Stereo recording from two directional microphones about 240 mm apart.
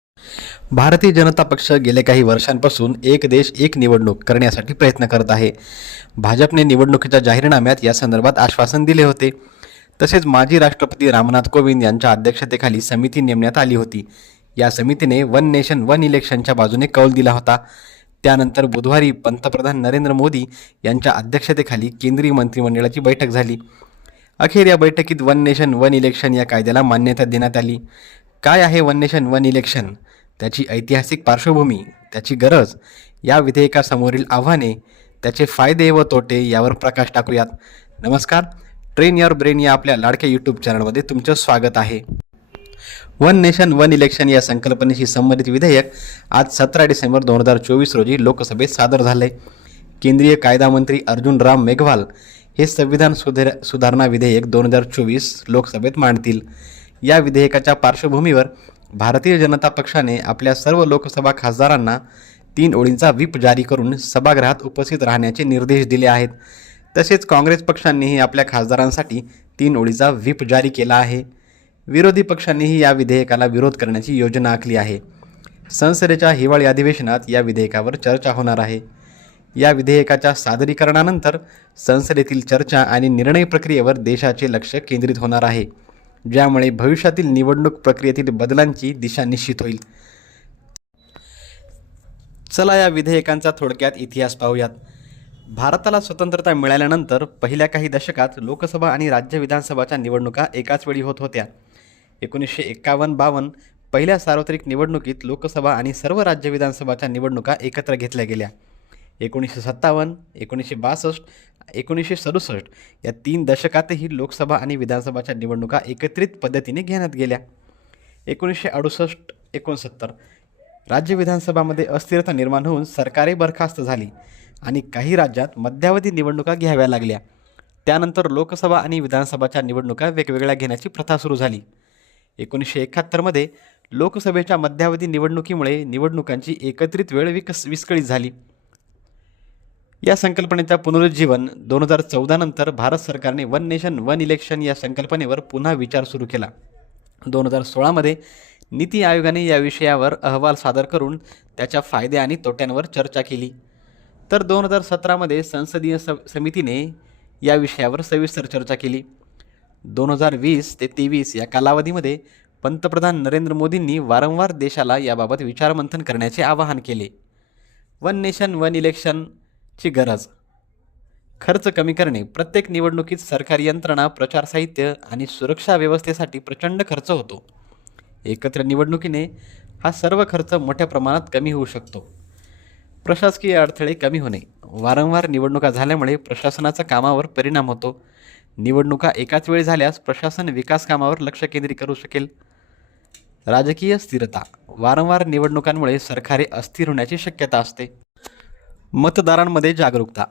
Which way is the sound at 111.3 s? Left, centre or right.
Left.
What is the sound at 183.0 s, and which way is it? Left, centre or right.
Speech, left.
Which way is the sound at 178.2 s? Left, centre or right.
Left.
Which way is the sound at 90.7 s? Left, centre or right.
Left.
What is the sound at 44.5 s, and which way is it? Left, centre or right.
A man's voice, left.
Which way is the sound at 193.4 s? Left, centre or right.
Left.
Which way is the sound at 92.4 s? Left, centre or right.
Left.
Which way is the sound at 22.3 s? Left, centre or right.
Left.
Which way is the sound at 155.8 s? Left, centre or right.
Left.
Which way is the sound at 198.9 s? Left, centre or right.
Left.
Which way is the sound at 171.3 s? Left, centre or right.
Left.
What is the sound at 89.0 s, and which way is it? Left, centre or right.
Speech, left.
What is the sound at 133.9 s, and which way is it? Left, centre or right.
A man's voice, left.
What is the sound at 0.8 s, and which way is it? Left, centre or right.
A man's voice, left.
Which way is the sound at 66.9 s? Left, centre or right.
Left.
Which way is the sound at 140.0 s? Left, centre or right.
Left.